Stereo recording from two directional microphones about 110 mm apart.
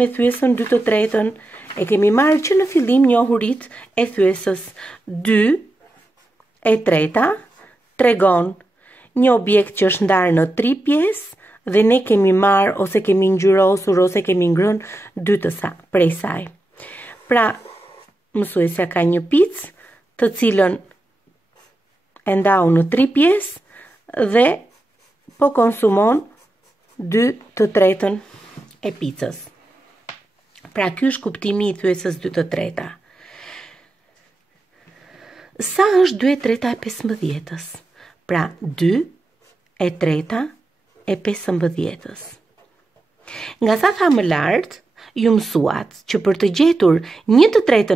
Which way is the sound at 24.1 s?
15° left (ahead or behind).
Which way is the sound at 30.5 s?
5° left (ahead or behind).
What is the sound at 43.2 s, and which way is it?
Speech, 5° left (ahead or behind).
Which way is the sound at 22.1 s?
15° left (ahead or behind).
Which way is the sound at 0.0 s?
15° left (ahead or behind).